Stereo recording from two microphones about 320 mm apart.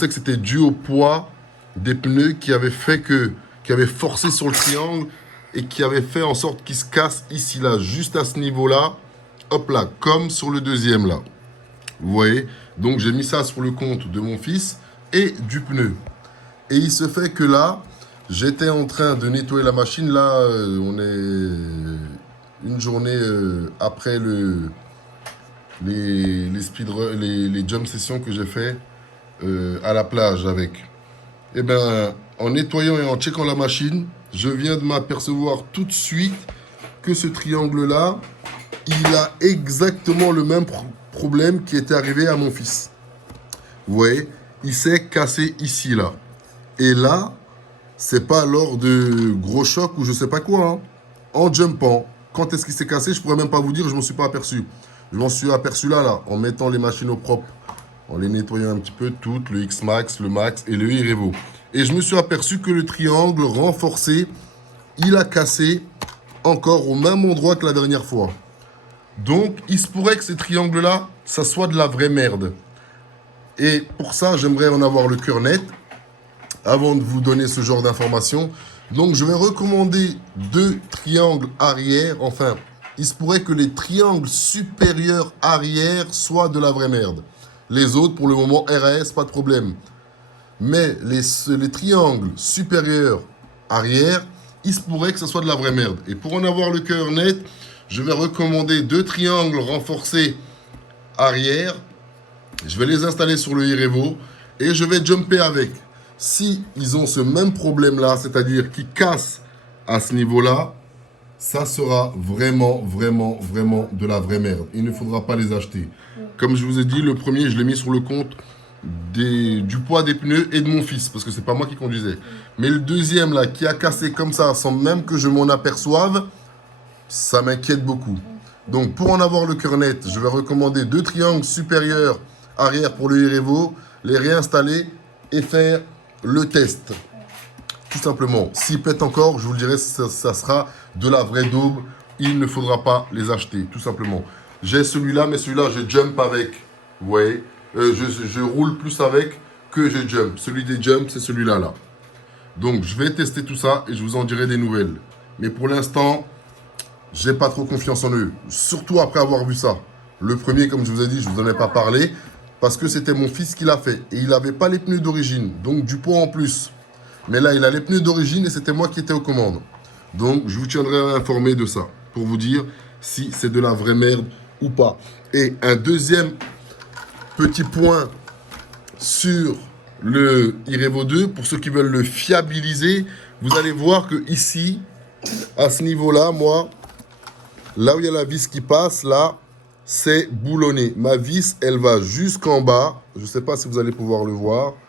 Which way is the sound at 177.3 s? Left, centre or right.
Centre.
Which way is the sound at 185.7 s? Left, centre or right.
Centre.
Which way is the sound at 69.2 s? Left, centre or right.
Centre.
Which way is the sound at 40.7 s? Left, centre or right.
Centre.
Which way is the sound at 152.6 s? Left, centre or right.
Centre.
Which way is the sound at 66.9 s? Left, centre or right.
Centre.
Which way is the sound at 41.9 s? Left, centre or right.
Right.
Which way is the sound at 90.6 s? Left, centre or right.
Centre.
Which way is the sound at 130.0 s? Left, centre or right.
Centre.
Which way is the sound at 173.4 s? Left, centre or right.
Centre.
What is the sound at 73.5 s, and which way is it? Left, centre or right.
A man's voice, centre.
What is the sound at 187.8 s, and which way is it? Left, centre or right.
Speech, centre.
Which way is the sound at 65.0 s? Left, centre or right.
Centre.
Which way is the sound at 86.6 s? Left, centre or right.
Centre.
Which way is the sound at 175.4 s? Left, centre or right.
Centre.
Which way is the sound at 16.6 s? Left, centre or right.
Centre.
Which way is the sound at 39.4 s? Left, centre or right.
Right.